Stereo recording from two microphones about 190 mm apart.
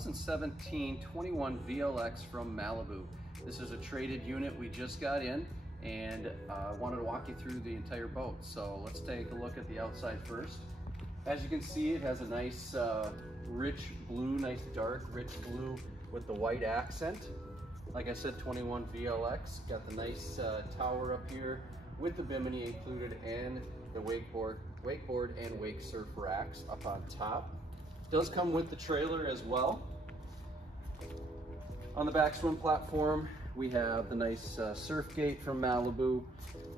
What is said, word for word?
twenty seventeen twenty-one V L X from Malibu. This is a traded unit we just got in, and I uh, wanted to walk you through the entire boat. So let's take a look at the outside first. As you can see, it has a nice uh, rich blue, nice dark rich blue with the white accent. Like I said, twenty-one V L X, got the nice uh, tower up here with the bimini included, and the wakeboard, wakeboard and wake surf racks up on top. Does come with the trailer as well. On the back swim platform, we have the nice uh, surf gate from Malibu.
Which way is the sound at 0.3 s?
Centre (ahead or behind).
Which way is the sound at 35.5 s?
20° right (ahead or behind).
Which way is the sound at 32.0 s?
20° right (ahead or behind).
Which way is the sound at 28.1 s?
20° right (ahead or behind).